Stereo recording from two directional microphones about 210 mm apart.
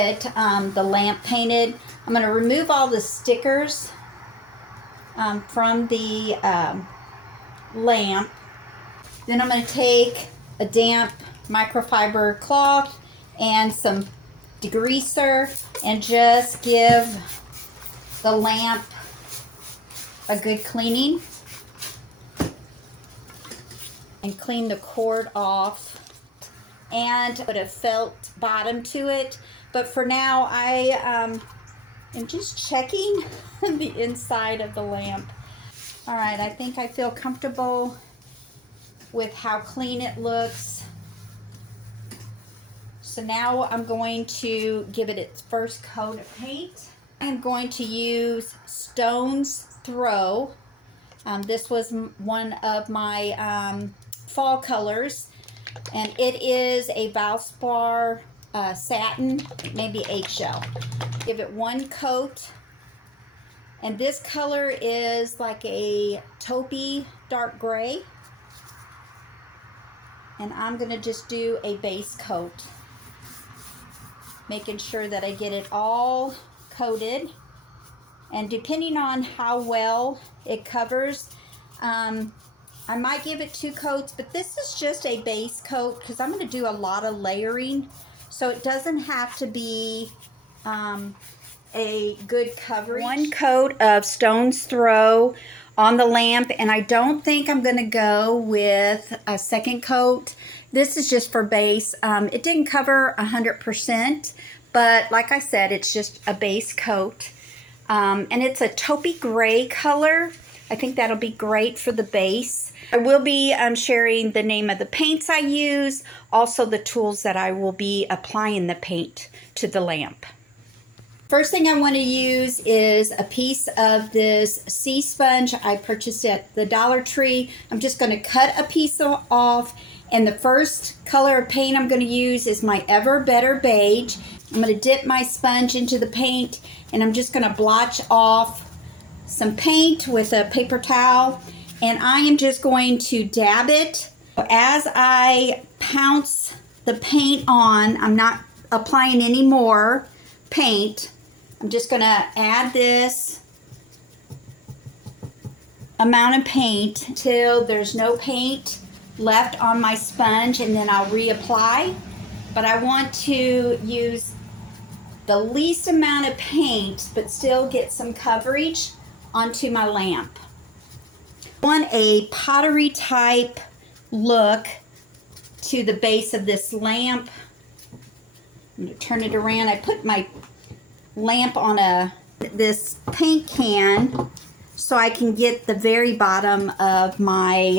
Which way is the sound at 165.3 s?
30° left (ahead or behind).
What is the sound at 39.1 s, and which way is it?
A woman's voice, 20° left (ahead or behind).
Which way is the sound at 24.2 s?
25° left (ahead or behind).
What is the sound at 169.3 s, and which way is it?
Speech, 20° left (ahead or behind).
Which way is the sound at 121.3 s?
25° left (ahead or behind).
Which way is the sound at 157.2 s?
20° left (ahead or behind).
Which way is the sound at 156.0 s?
30° left (ahead or behind).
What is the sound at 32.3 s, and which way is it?
A woman's voice, 20° left (ahead or behind).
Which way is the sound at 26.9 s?
25° left (ahead or behind).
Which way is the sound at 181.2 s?
20° left (ahead or behind).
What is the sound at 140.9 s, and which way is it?
A woman's voice, 25° left (ahead or behind).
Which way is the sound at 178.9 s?
25° left (ahead or behind).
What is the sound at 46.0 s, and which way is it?
Speech, 15° left (ahead or behind).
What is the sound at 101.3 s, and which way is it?
Speech, 15° left (ahead or behind).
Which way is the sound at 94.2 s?
5° left (ahead or behind).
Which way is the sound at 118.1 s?
Centre (ahead or behind).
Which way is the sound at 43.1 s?
25° left (ahead or behind).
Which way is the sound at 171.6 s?
10° left (ahead or behind).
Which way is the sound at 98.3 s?
25° left (ahead or behind).